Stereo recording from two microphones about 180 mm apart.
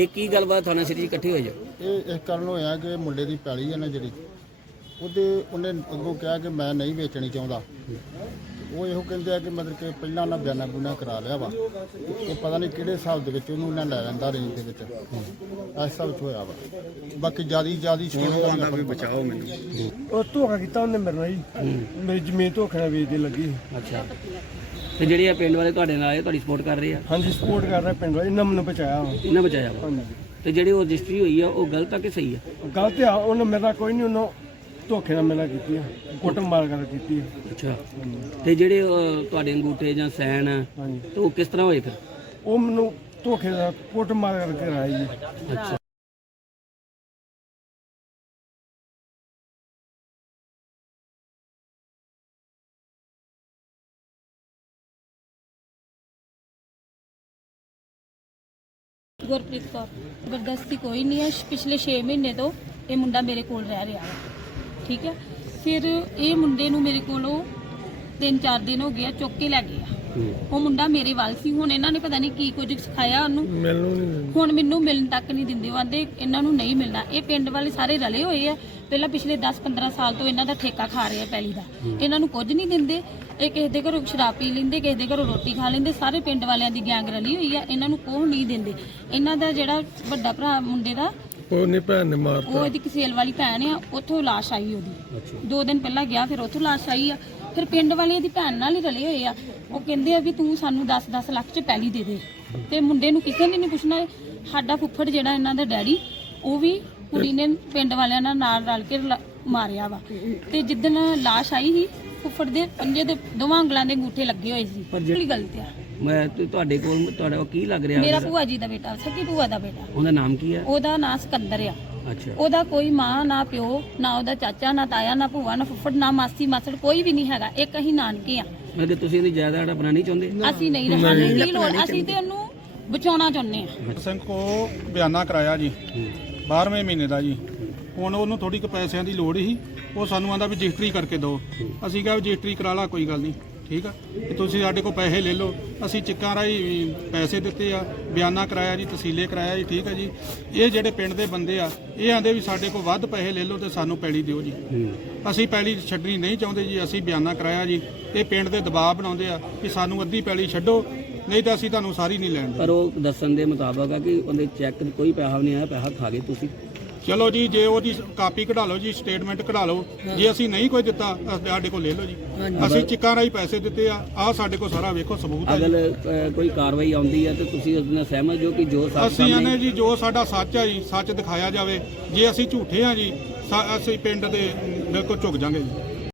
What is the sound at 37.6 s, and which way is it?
Speech, 60° right (ahead or behind).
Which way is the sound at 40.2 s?
45° right (ahead or behind).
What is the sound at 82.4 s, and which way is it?
A woman's voice, 40° left (ahead or behind).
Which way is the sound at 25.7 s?
35° right (ahead or behind).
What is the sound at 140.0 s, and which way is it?
A man's voice, 15° left (ahead or behind).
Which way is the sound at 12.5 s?
10° left (ahead or behind).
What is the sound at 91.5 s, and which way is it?
Speech, 90° left.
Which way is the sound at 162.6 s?
35° right (ahead or behind).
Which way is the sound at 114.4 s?
40° left (ahead or behind).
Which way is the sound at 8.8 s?
5° left (ahead or behind).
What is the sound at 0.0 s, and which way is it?
Speech, 50° right (ahead or behind).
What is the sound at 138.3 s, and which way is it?
Speech, 10° left (ahead or behind).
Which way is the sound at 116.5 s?
50° right (ahead or behind).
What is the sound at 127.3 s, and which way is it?
Speech, 10° left (ahead or behind).